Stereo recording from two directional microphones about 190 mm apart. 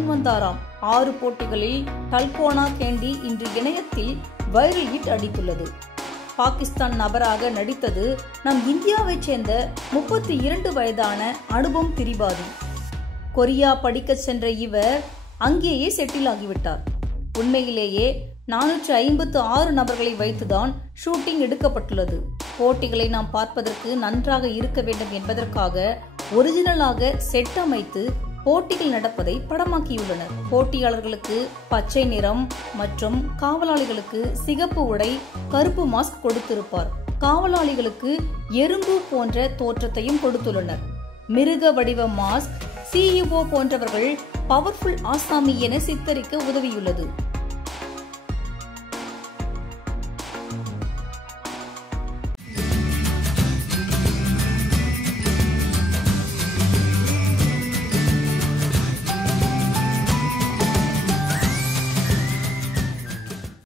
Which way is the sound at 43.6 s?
20° left (ahead or behind).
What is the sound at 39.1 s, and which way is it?
Speech, 20° left (ahead or behind).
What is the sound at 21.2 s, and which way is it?
Speech, 15° left (ahead or behind).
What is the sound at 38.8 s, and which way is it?
Speech, centre (ahead or behind).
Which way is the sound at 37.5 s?
Centre (ahead or behind).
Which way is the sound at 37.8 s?
20° left (ahead or behind).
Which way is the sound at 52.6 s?
Centre (ahead or behind).